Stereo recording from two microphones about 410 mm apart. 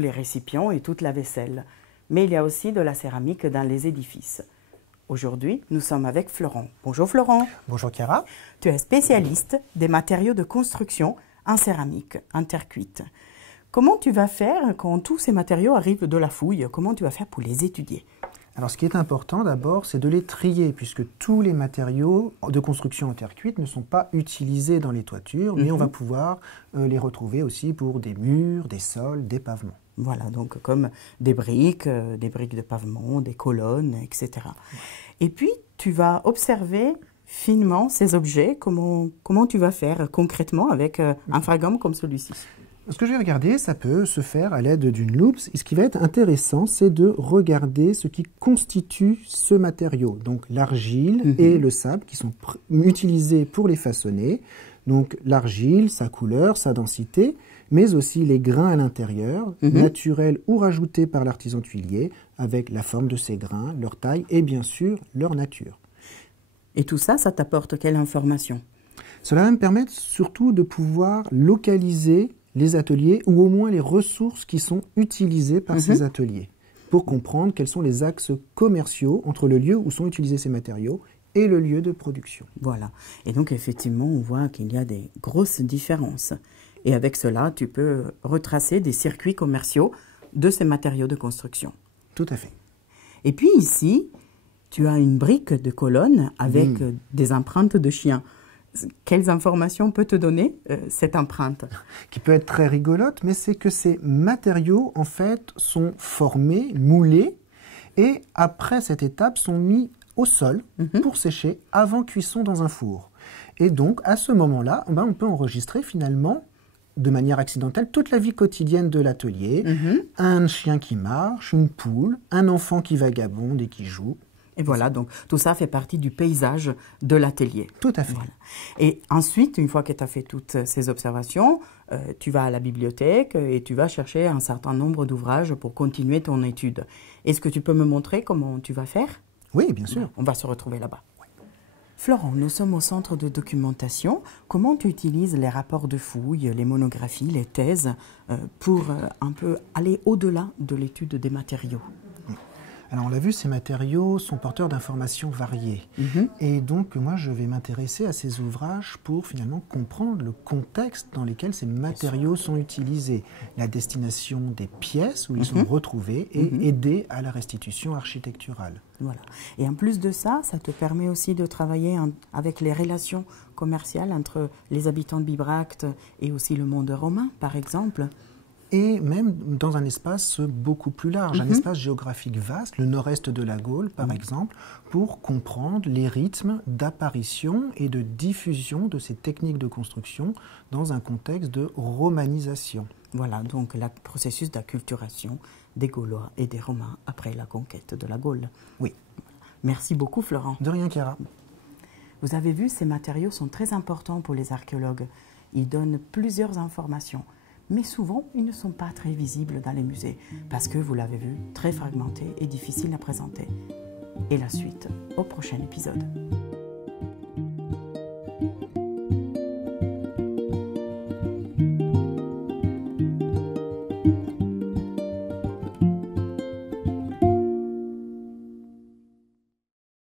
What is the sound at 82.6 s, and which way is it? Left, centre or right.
Speech, left.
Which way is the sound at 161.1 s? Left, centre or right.
Right.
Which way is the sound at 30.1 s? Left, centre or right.
Left.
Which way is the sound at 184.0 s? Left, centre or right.
Right.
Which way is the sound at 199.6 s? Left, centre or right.
Left.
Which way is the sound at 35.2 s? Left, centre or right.
Left.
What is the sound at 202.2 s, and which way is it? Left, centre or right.
Speech, left.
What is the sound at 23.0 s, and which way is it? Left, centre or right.
Speech, right.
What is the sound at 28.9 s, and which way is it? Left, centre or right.
Speech, right.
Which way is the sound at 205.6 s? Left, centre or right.
Left.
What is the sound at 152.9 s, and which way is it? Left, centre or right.
Speech, right.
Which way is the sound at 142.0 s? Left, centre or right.
Left.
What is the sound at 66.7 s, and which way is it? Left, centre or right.
Speech, left.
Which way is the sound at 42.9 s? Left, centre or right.
Right.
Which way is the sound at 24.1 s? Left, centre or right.
Right.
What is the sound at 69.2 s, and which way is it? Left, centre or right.
Speech, right.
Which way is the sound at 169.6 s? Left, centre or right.
Left.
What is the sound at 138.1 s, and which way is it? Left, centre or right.
Speech, left.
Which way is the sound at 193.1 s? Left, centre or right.
Left.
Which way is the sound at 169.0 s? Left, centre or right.
Left.